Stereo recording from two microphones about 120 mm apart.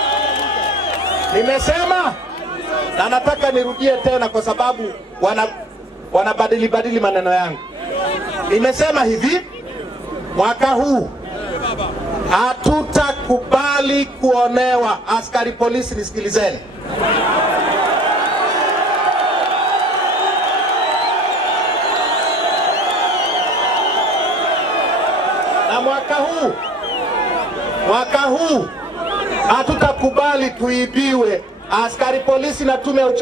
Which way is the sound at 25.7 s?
5° right (ahead or behind).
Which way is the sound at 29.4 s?
5° right (ahead or behind).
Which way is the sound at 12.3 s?
Centre (ahead or behind).